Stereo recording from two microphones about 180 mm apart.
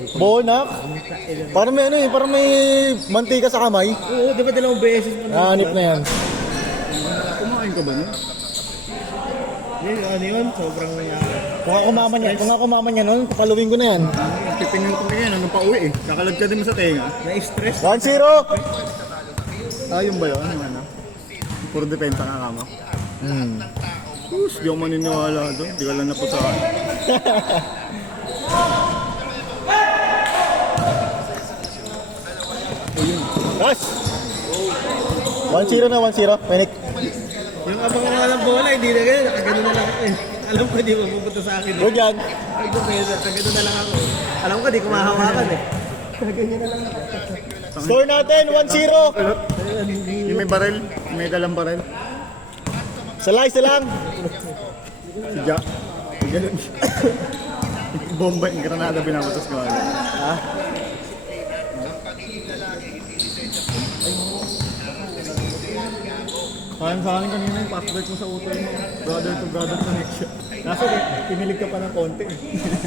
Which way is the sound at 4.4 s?
60° right (ahead or behind).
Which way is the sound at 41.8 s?
30° left (ahead or behind).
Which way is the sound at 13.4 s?
40° right (ahead or behind).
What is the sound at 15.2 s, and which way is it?
Speech, 60° right (ahead or behind).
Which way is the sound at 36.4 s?
20° right (ahead or behind).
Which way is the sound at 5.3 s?
30° right (ahead or behind).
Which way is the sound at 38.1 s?
70° right (ahead or behind).